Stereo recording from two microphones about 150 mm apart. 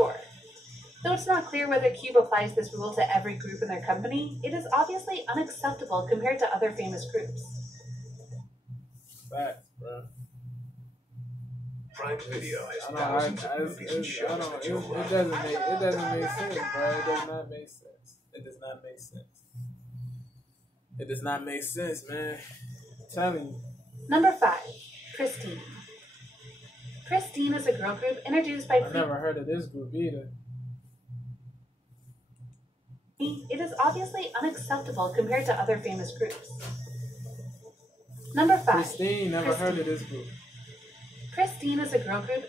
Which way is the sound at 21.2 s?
15° left (ahead or behind).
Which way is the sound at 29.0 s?
15° left (ahead or behind).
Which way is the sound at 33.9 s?
Centre (ahead or behind).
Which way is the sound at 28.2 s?
5° right (ahead or behind).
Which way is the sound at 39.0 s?
20° left (ahead or behind).